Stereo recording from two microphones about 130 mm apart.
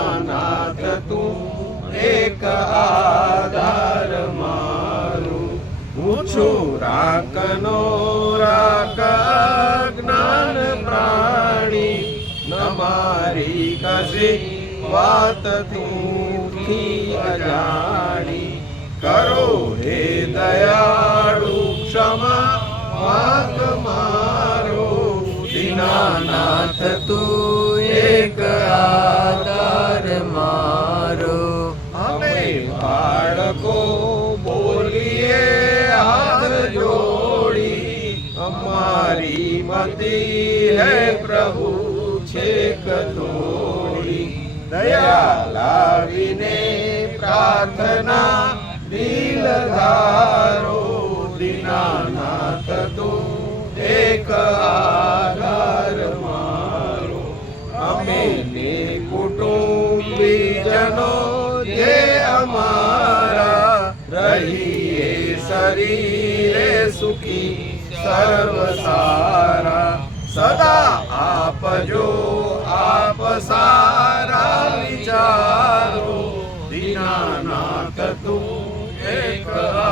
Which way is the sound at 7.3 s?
35° left (ahead or behind).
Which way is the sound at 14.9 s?
25° left (ahead or behind).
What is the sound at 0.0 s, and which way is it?
Mantra, 35° left (ahead or behind).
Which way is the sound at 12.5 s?
30° left (ahead or behind).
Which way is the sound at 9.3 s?
15° left (ahead or behind).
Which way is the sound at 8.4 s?
20° left (ahead or behind).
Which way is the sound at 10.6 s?
30° left (ahead or behind).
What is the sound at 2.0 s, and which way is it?
Chant, 30° left (ahead or behind).